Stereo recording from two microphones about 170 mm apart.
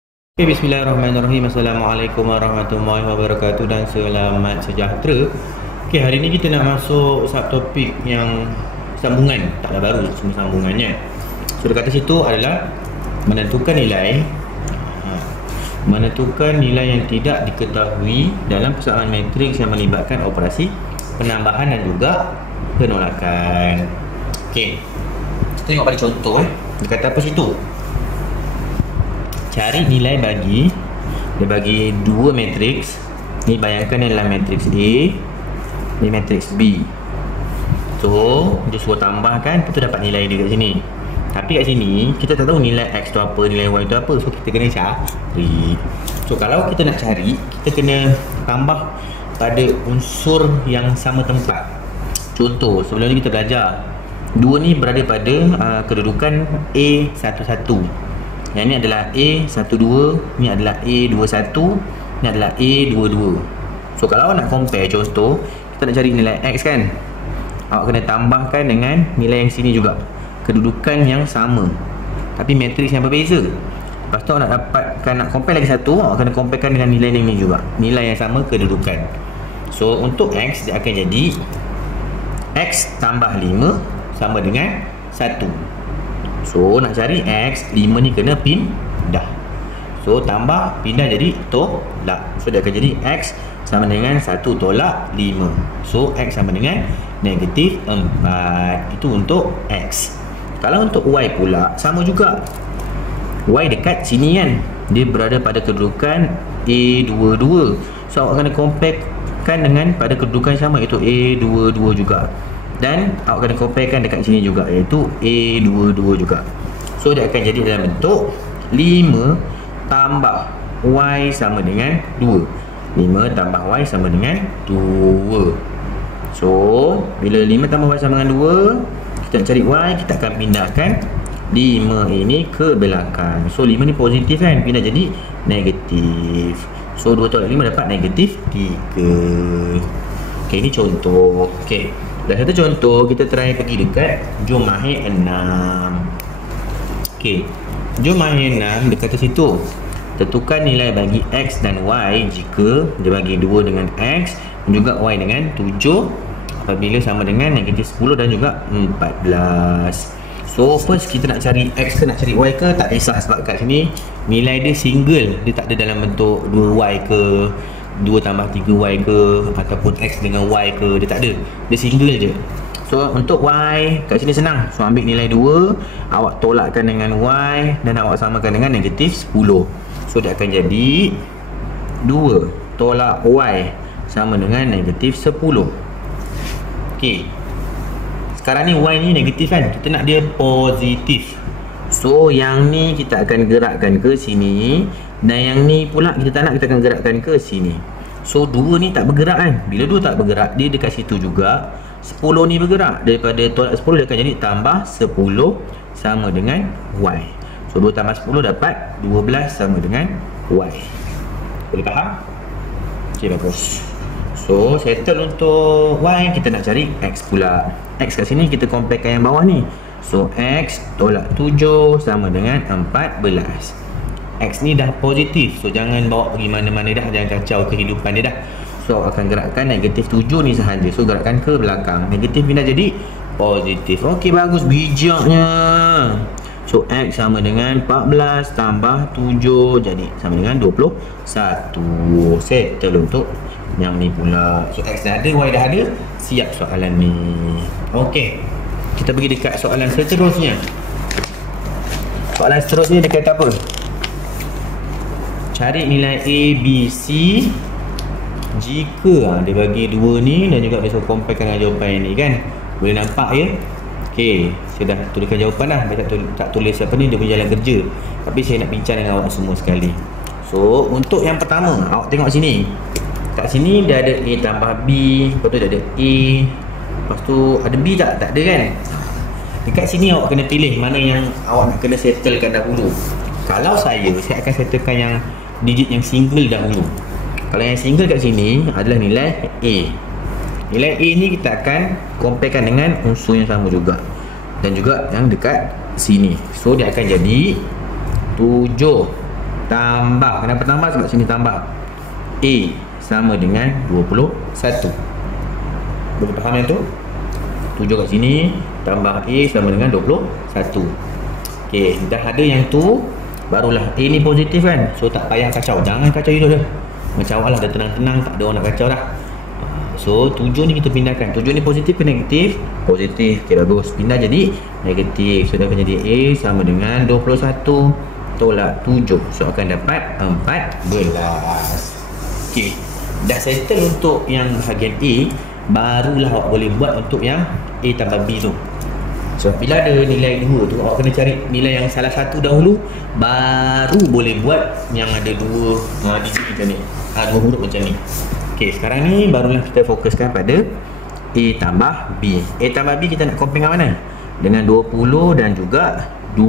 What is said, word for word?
Bismillahirrahmanirrahim. Assalamualaikum warahmatullahi wabarakatuh dan selamat sejahtera. Okay, hari ni kita nak masuk subtopik yang sambungan, taklah baru, semua sambungannya. So dekat situ adalah menentukan nilai menentukan nilai yang tidak diketahui dalam persoalan matriks yang melibatkan operasi penambahan dan juga penolakan. Okey, kita tengok pada contoh eh. Dia kata apa situ? Cari nilai bagi dia bagi dua matriks. Ni bayangkan dalam matriks A, ni matriks B. So dia suruh tambahkan, kita dapat nilai dia kat sini. Tapi kat sini kita tak tahu nilai X tu apa, nilai Y tu apa. So kita kena cari. So kalau kita nak cari, kita kena tambah pada unsur yang sama tempat. Contoh, sebelum ni kita belajar dua ni berada pada uh, kedudukan A satu satu. Yang ni adalah A satu dua, ni adalah A dua satu, ni adalah A dua dua. So kalau nak compare, contoh kita nak cari nilai X kan, awak kena tambahkan dengan nilai yang sini juga, kedudukan yang sama tapi matriks yang berbeza. Lepas tu awak nak dapatkan, nak compare lagi satu, awak kena comparekan dengan nilai ini juga, nilai yang sama, kedudukan. So untuk X dia akan jadi X tambah lima sama dengan satu. So nak cari X, lima ni kena pindah. So tambah, pindah jadi tolak. So dia akan jadi X sama dengan satu tolak lima. So X sama dengan negatif empat. Itu untuk X. Kalau untuk Y pula, sama juga. Y dekat sini kan, dia berada pada kedudukan A dua dua. So awak kena comparekan dengan pada kedudukan sama, iaitu A dua dua juga. Dan awak kena comparekan dekat sini juga, iaitu A dua dua juga. So dia akan jadi dalam bentuk lima tambah Y sama dengan dua. lima tambah Y sama dengan dua. So bila lima tambah Y sama dengan dua, kita nak cari Y, kita akan pindahkan lima ini ke belakang. So lima ni positif kan, pindah jadi negatif. So dua tolak lima dapat negatif tiga. Ok, ini contoh. Ok, dan satu contoh kita try pergi dekat Jumahir enam. Ok, Jumahir enam dekat situ, tentukan nilai bagi X dan Y jika dia bagi dua dengan X dan juga Y dengan tujuh apabila sama dengan negatif sepuluh dan juga empat belas. So first kita nak cari X ke nak cari Y ke, tak kisah, sebab kat sini nilai dia single, dia tak ada dalam bentuk dua Y ke, dua tambah tiga Y ke, ataupun X dengan Y ke, dia tak ada, dia single je. So untuk Y kat sini senang. So ambil nilai dua, awak tolakkan dengan Y dan awak samakan dengan negatif sepuluh. So dia akan jadi dua tolak Y sama dengan negatif sepuluh. Ok, sekarang ni Y ni negatif kan, kita nak dia positif. So yang ni kita akan gerakkan ke sini, dan yang ni pula kita tak nak, kita akan gerakkan ke sini. So dua ni tak bergerak kan. Bila dua tak bergerak, dia dekat situ juga. Sepuluh ni bergerak. Daripada tolak sepuluh dia akan jadi tambah sepuluh sama dengan Y. So dua tambah sepuluh dapat dua belas sama dengan Y. Boleh faham? Ok, bagus. So settle untuk Y, kita nak cari X pula. X kat sini kita comparekan yang bawah ni. So X tolak tujuh sama dengan empat belas. X ni dah positif, so jangan bawa pergi mana-mana dah, jangan kacau kehidupan dia dah. So akan gerakkan negatif tujuh ni sahaja. So gerakkan ke belakang, negatif pindah jadi positif. Okey, bagus, bijaknya. So X sama dengan empat belas tambah tujuh jadi sama dengan dua puluh satu. Settle untuk yang ni pula. So X dah ada, Y dah ada. Siap soalan ni. Okey, kita pergi dekat soalan seterusnya. Soalan seterusnya dia kata apa? Cari nilai A, B, C jika ha, dia bagi dua ni dan juga dia suruh compare dengan jawapan ni kan. Boleh nampak ya? Okey, saya dah tuliskan jawapan dah. Saya tak tulis, tak tulis apa ni, dia punya jalan kerja. Tapi saya nak bincang dengan awak semua sekali. So, untuk yang pertama, awak tengok sini. Kat sini dia ada A tambah B, lepas tu dia ada A, lepas tu ada B tak? Tak ada kan? Dekat sini awak kena pilih mana yang awak nak kena settlekan dahulu. Kalau saya, saya akan settlekan yang digit yang single dahulu. Kalau yang single kat sini adalah nilai A. Nilai A ni kita akan comparekan dengan unsur yang sama juga, dan juga yang dekat sini. So dia akan jadi tujuh tambah, kenapa tambah? Sebab sini tambah, A sama dengan dua puluh satu. Boleh faham yang tu? tujuh kat sini tambah A sama dengan dua puluh satu. Ok, dah ada yang tu, barulah A ni positif kan. So tak payah kacau, jangan kacau hidup dia. Macam awak lah, dah tenang-tenang, tak ada orang nak kacau dah. So tujuh ni kita pindahkan. tujuh ni positif ke negatif? Positif. Ok, bagus, pindah jadi negatif. So dah akan jadi A sama dengan dua puluh satu tolak tujuh. So akan dapat empat belas. Ok, dah settle untuk yang bahagian A. Barulah awak boleh buat untuk yang A tambah B tu. So bila ada nilai dua tu, awak kena cari nilai yang salah satu dahulu, baru boleh buat yang ada dua uh, digit macam ni, uh, dua huruf macam ni. Ok, sekarang ni barulah kita fokuskan pada A tambah B. A tambah B kita nak compare dengan mana? Dengan dua puluh dan juga dua.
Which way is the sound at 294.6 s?
55° left (ahead or behind).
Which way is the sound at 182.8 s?
60° left (ahead or behind).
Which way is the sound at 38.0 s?
55° left (ahead or behind).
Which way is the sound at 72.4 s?
50° left (ahead or behind).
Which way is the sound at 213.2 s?
50° left (ahead or behind).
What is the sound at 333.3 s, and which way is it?
Speech, 40° left (ahead or behind).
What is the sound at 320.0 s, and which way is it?
Speech, 45° left (ahead or behind).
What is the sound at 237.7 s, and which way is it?
Speech, 65° left (ahead or behind).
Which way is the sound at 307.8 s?
50° left (ahead or behind).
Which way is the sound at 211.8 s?
50° left (ahead or behind).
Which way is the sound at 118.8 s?
50° left (ahead or behind).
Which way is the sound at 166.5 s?
50° left (ahead or behind).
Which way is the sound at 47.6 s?
45° left (ahead or behind).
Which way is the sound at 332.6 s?
40° left (ahead or behind).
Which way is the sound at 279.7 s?
45° left (ahead or behind).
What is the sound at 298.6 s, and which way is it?
Speech, 55° left (ahead or behind).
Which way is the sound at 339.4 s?
55° left (ahead or behind).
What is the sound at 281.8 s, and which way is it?
Speech, 55° left (ahead or behind).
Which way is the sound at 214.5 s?
55° left (ahead or behind).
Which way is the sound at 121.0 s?
50° left (ahead or behind).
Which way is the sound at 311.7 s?
45° left (ahead or behind).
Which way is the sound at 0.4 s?
50° left (ahead or behind).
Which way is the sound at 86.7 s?
55° left (ahead or behind).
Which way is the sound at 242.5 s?
55° left (ahead or behind).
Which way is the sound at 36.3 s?
50° left (ahead or behind).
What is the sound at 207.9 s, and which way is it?
A man's voice, 60° left (ahead or behind).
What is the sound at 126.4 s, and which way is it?
Speech, 55° left (ahead or behind).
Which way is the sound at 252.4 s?
50° left (ahead or behind).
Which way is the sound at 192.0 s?
65° left (ahead or behind).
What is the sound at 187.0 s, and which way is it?
Speech, 45° left (ahead or behind).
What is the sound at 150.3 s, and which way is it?
Speech, 55° left (ahead or behind).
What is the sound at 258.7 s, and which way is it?
Speech, 45° left (ahead or behind).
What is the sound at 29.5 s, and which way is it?
Speech, 45° left (ahead or behind).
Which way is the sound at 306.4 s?
45° left (ahead or behind).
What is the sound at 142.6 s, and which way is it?
Speech, 65° left (ahead or behind).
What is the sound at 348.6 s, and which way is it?
A man's voice, 50° left (ahead or behind).